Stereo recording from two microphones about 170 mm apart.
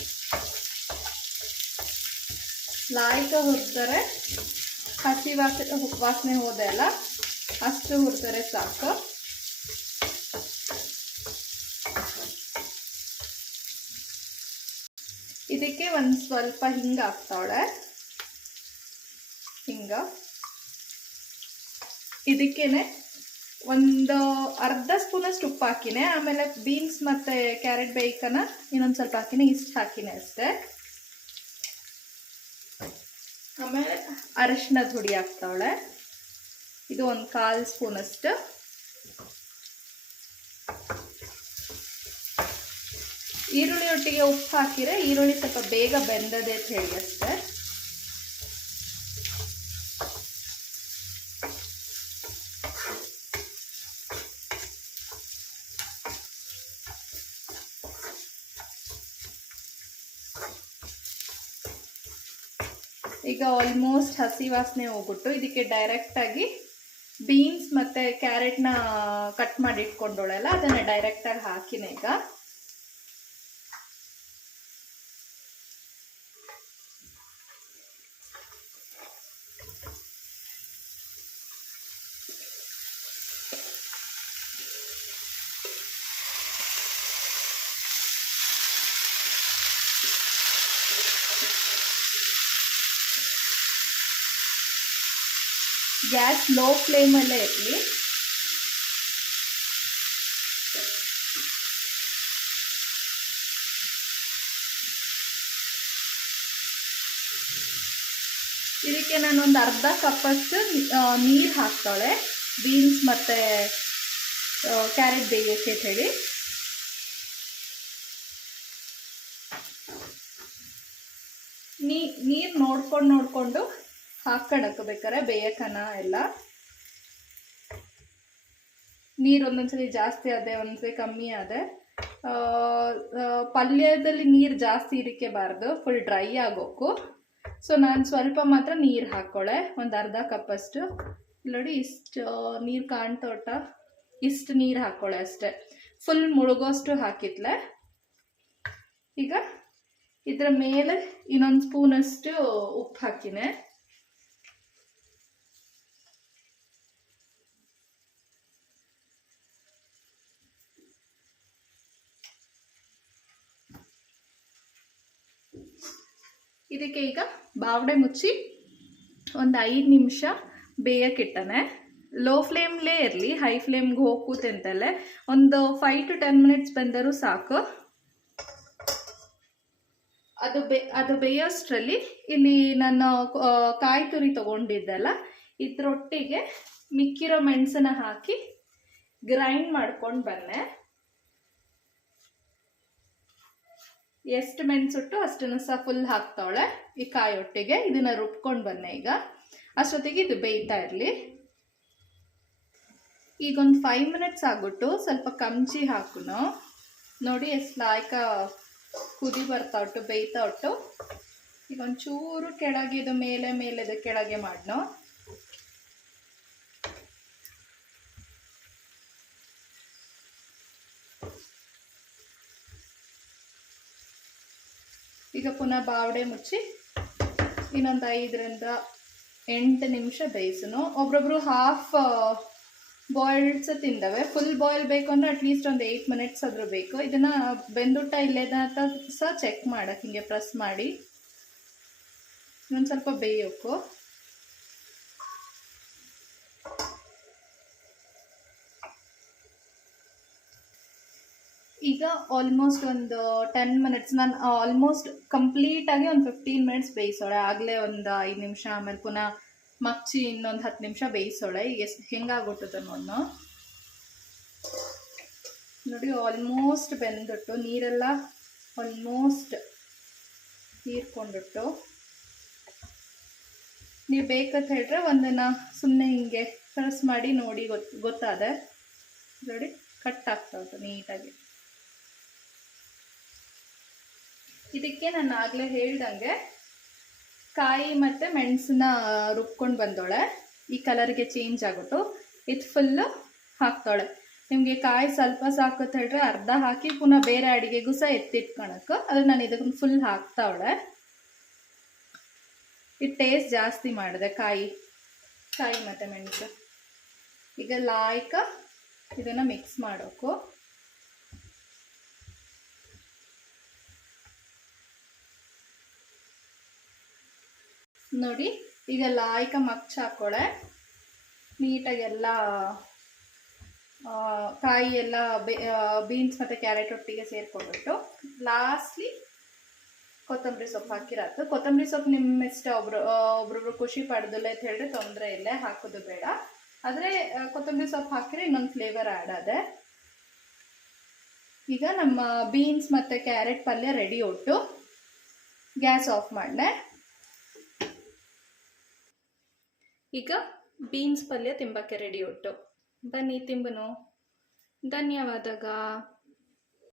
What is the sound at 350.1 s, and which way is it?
A woman's voice, 35° left (ahead or behind).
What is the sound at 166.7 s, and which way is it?
A woman's voice, 10° left (ahead or behind).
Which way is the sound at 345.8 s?
20° left (ahead or behind).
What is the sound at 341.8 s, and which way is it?
A woman's voice, 25° left (ahead or behind).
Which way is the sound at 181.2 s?
10° right (ahead or behind).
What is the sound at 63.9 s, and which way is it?
A woman's voice, 25° left (ahead or behind).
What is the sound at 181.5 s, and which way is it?
A woman's voice, 5° left (ahead or behind).